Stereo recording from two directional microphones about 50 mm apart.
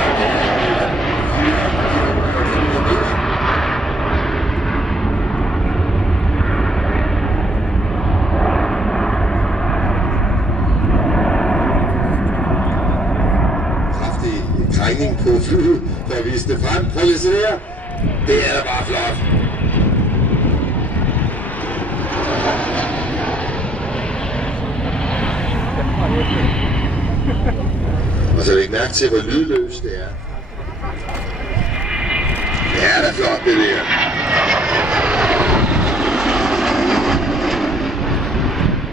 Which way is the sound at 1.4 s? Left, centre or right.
Left.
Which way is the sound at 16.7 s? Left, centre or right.
Left.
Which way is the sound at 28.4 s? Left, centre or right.
Left.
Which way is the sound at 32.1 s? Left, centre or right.
Centre.